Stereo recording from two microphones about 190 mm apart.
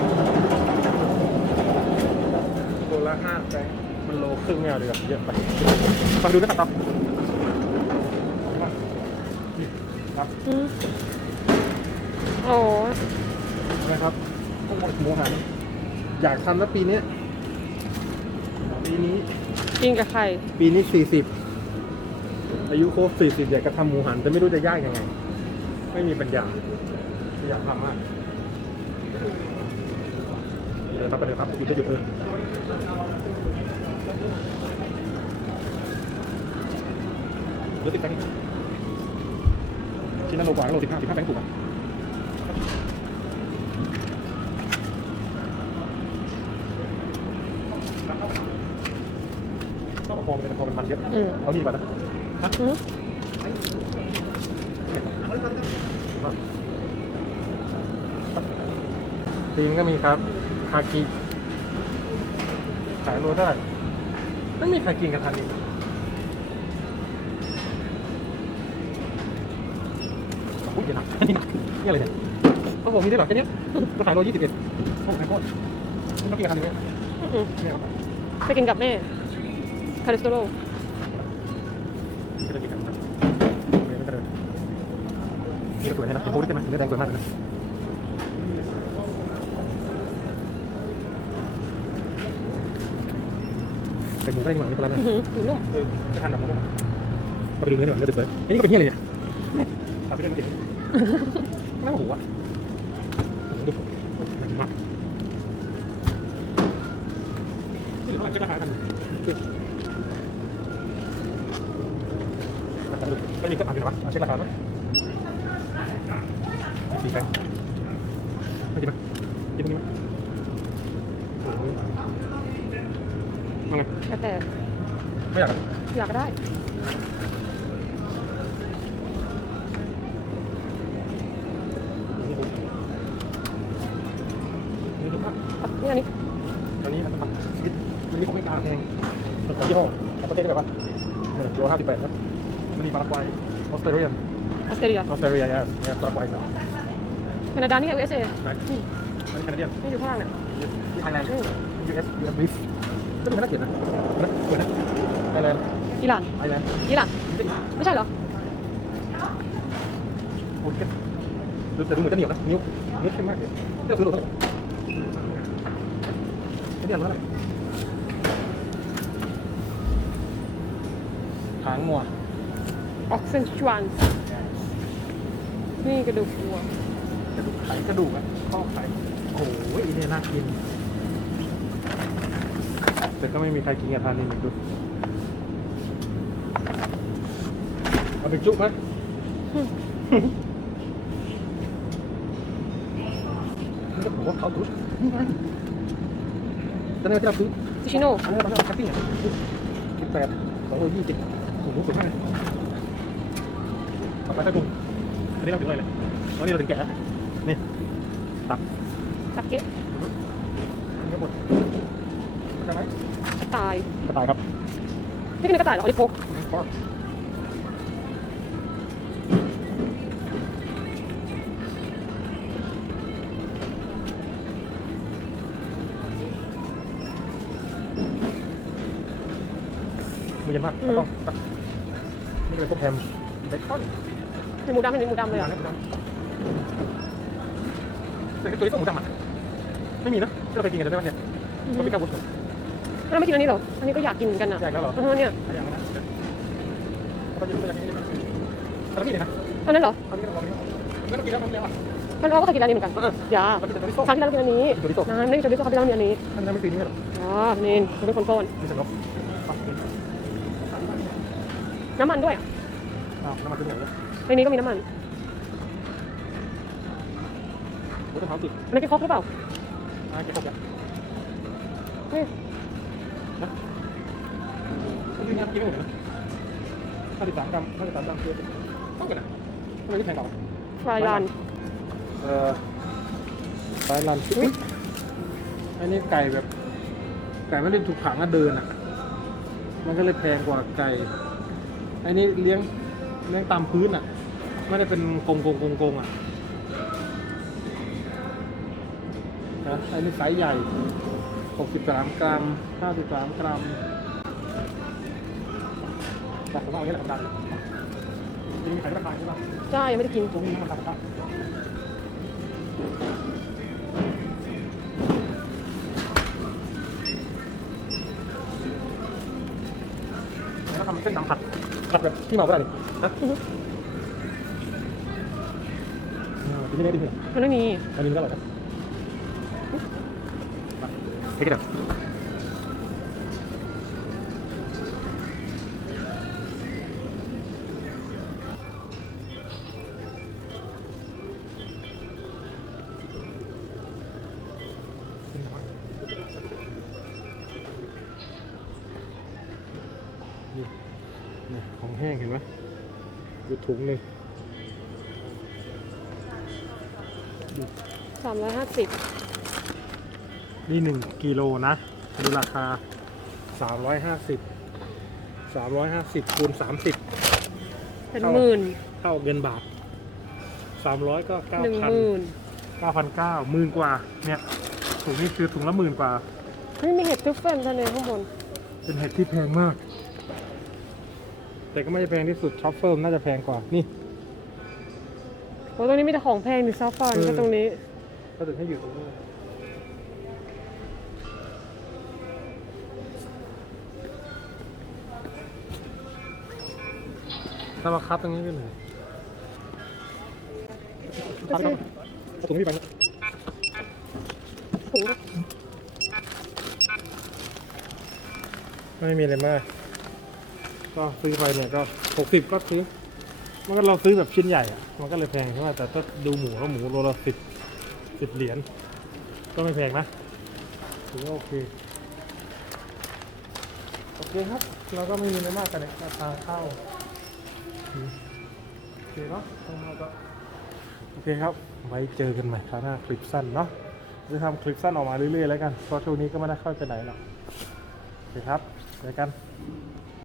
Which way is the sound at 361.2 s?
30° right (ahead or behind).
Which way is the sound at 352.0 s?
35° right (ahead or behind).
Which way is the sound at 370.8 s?
35° right (ahead or behind).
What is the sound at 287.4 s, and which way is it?
Speech, 20° right (ahead or behind).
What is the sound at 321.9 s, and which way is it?
Speech, 25° right (ahead or behind).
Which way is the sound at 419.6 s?
30° right (ahead or behind).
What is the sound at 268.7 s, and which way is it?
Speech, 10° right (ahead or behind).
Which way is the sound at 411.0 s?
30° right (ahead or behind).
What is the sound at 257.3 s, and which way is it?
Speech, 5° right (ahead or behind).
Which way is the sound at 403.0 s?
10° right (ahead or behind).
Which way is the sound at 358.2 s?
10° right (ahead or behind).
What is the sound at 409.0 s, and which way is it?
Speech, 60° right (ahead or behind).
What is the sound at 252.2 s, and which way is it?
A woman's voice, 5° left (ahead or behind).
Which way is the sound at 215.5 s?
Centre (ahead or behind).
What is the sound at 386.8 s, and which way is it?
Speech, 25° right (ahead or behind).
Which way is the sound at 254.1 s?
15° left (ahead or behind).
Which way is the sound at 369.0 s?
30° right (ahead or behind).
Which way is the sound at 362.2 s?
15° right (ahead or behind).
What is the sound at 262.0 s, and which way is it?
A woman's voice, centre (ahead or behind).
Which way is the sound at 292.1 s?
25° right (ahead or behind).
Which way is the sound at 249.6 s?
Centre (ahead or behind).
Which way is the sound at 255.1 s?
Centre (ahead or behind).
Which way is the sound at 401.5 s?
25° right (ahead or behind).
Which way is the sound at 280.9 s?
Centre (ahead or behind).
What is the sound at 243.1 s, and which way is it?
Speech, centre (ahead or behind).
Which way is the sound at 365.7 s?
30° right (ahead or behind).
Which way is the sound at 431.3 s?
20° right (ahead or behind).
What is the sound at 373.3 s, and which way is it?
Speech, 5° right (ahead or behind).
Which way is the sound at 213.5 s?
Centre (ahead or behind).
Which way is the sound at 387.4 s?
10° right (ahead or behind).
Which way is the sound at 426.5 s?
20° right (ahead or behind).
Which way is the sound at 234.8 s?
Centre (ahead or behind).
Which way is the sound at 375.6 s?
15° right (ahead or behind).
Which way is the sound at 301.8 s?
25° right (ahead or behind).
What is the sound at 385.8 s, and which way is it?
Speech, 5° right (ahead or behind).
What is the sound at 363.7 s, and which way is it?
Speech, 30° right (ahead or behind).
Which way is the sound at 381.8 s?
35° right (ahead or behind).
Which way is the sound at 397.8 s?
5° right (ahead or behind).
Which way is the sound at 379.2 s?
15° right (ahead or behind).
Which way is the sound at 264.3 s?
10° right (ahead or behind).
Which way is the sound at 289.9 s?
20° right (ahead or behind).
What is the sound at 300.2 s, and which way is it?
Speech, 20° right (ahead or behind).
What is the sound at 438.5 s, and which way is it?
Speech, 20° right (ahead or behind).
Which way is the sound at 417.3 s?
30° right (ahead or behind).